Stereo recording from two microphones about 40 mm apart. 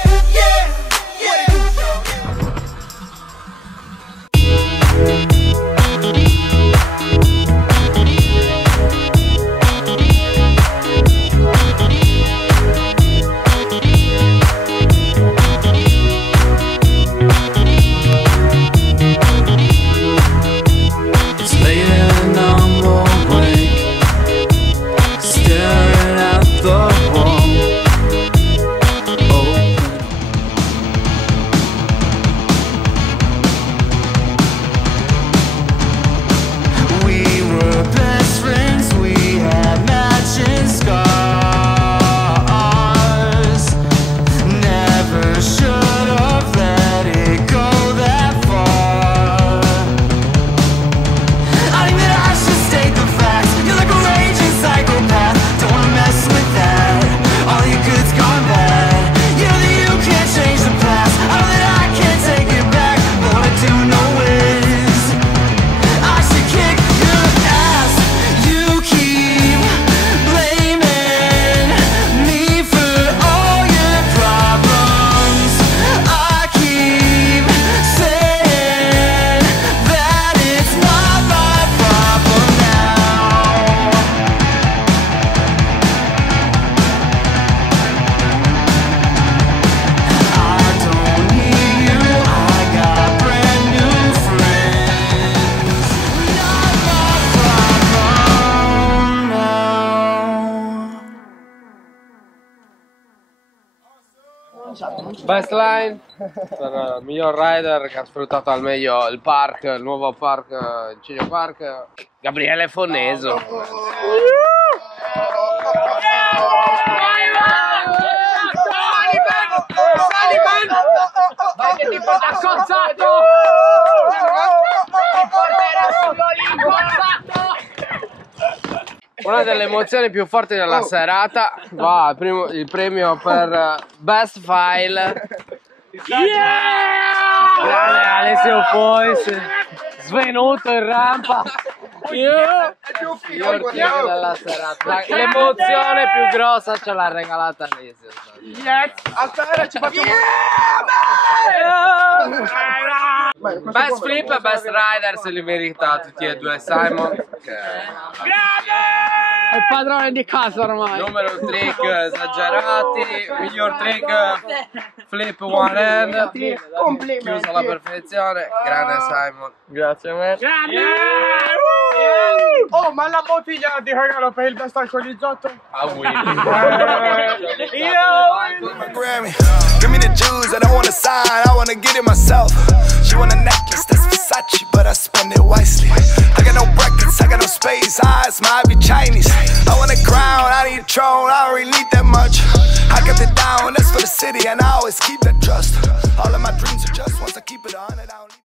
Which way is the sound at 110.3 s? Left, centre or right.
Centre.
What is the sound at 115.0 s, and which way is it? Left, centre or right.
Music, centre.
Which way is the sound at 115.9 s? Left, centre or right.
Left.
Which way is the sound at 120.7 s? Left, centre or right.
Centre.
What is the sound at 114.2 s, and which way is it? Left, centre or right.
Speech, left.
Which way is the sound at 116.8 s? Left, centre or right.
Left.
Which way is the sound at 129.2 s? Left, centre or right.
Left.